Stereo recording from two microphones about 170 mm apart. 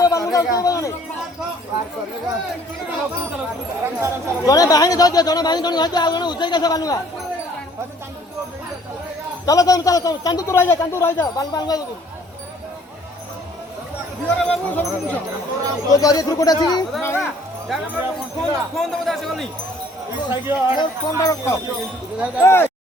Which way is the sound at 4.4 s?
20° left (ahead or behind).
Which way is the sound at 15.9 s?
20° left (ahead or behind).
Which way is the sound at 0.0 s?
15° left (ahead or behind).